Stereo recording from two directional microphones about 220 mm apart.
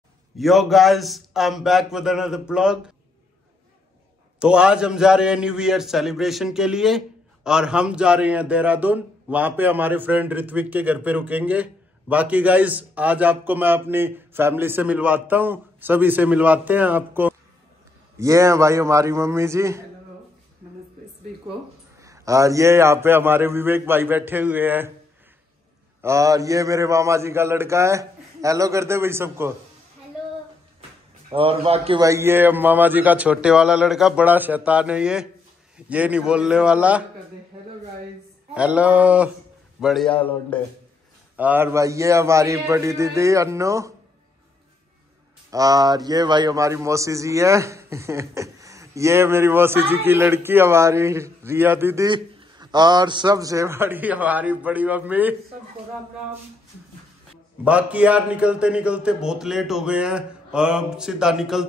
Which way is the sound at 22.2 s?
15° right (ahead or behind).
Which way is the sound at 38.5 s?
5° right (ahead or behind).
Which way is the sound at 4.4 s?
5° right (ahead or behind).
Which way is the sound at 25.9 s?
15° right (ahead or behind).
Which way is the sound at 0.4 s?
Centre (ahead or behind).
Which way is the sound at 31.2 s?
25° right (ahead or behind).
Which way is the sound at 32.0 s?
10° right (ahead or behind).